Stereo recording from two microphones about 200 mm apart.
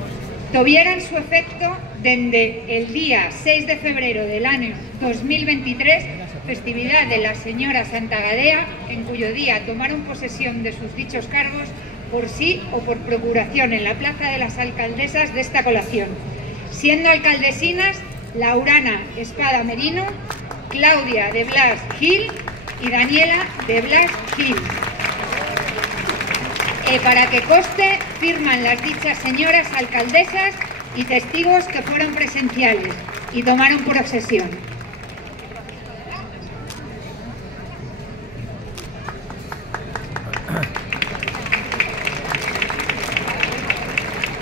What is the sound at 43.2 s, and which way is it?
Run, 40° left (ahead or behind).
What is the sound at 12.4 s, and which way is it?
A woman's voice, 40° left (ahead or behind).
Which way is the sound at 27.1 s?
40° left (ahead or behind).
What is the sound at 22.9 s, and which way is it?
Speech, 40° left (ahead or behind).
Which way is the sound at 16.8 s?
40° left (ahead or behind).